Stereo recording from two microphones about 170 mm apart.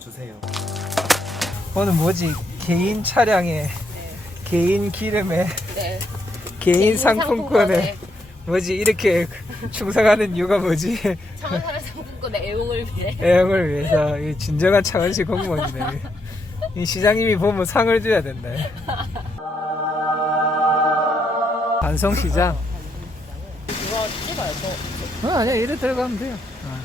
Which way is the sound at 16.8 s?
20° left (ahead or behind).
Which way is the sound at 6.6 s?
10° left (ahead or behind).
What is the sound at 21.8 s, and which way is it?
Speech, 10° left (ahead or behind).